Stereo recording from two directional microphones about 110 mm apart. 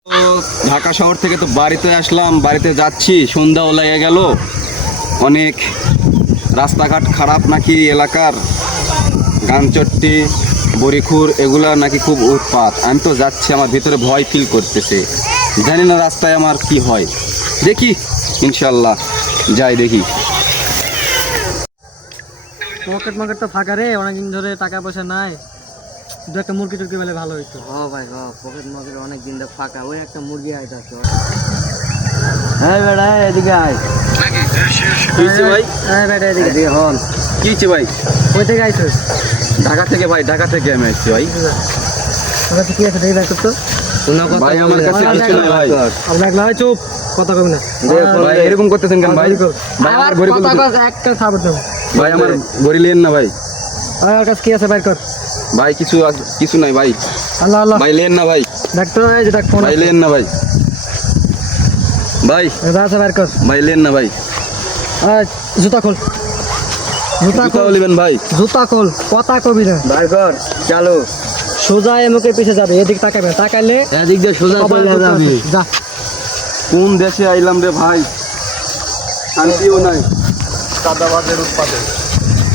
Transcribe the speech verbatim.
ঢাকা শহর থেকে তো বাড়িতে আসলাম, বাড়িতে যাচ্ছি, সন্ধ্যাও লেগে গেল। অনেক রাস্তাঘাট খারাপ নাকি এলাকার, গানচট্টি বরিখুর এগুলা নাকি খুব উৎপাত। আমি তো যাচ্ছি, আমার ভিতরে ভয় ফিল করতেছে, জানি না রাস্তায় আমার কি হয়। দেখি ইনশাল্লাহ যাই দেখি। পকেট মার্কেট তো ফাঁকা রে, অনেকদিন ধরে টাকা পয়সা নাই, দু একটা মুরগি টুরগি পেলে ভালো হইতো। হ্যাঁ ভাই, হ্যাঁ পকেট মার্কেট অনেক দিন ধরে ফাঁকা, ওই একটা মুরগি আইতে আছে। হ্যাঁ বেটা এদিকে আয়। কিছে ভাই? হ্যাঁ বেটা এদিকে এদিকে হন। কিছে ভাই? কই থেকে আইছস? ঢাকা থেকে ভাই, ঢাকা থেকে আমি আসছি ভাই। তোরা কি আছে দেই রাখতো? শোনা কথা ভাই, আমার কাছে কিছু নাই ভাই। আপনি একলা ভাই চুপ, কথা কই না ভাই। এরকম করতেছেন কেন ভাই? ভাই আমার গরি কথা কস, একটা সাবত ভাই, আমার গরি লেন না ভাই। আমার কাছে কি আছে বাইর কর ভাই। কিছু কিছু নাই ভাই। আল্লাহ আল্লাহ ভাই লেন না ভাই। ডাক্তার এই যে ডাক্তার ভাই লেন না ভাই। ভাই রাসা বাইর কর ভাই, লেন না ভাই। আয় জুতা খোল, জুতা খুলবেন ভাই, জুতা খোল, কথা কবি না বাইর কর। চলো সোজা এমকে পিছে যাবে, এদিক তাকাবে, তাকাইলে এদিক দিয়ে সোজা চলে যাবে। যা। কোন দেশে আইলাম রে ভাই, শান্তিও নাই, সাদাবাদের উৎপাদে।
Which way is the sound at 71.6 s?
55° left (ahead or behind).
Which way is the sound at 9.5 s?
40° left (ahead or behind).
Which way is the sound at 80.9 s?
Centre (ahead or behind).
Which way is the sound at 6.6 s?
45° left (ahead or behind).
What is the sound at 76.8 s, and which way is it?
Speech, 30° left (ahead or behind).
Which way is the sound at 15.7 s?
45° left (ahead or behind).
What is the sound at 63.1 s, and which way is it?
Speech, 40° left (ahead or behind).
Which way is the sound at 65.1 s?
40° left (ahead or behind).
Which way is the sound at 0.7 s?
50° left (ahead or behind).